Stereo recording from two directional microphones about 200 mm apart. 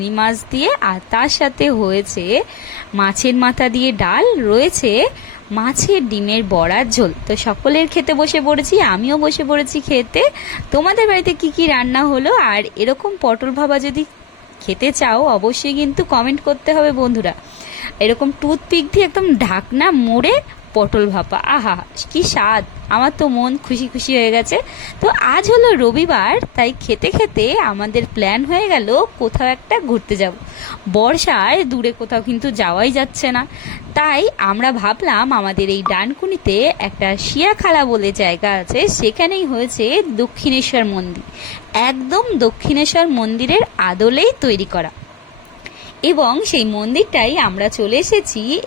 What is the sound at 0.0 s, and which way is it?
A woman's voice, 55° left (ahead or behind).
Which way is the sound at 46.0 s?
45° left (ahead or behind).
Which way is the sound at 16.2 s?
50° left (ahead or behind).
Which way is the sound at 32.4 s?
55° left (ahead or behind).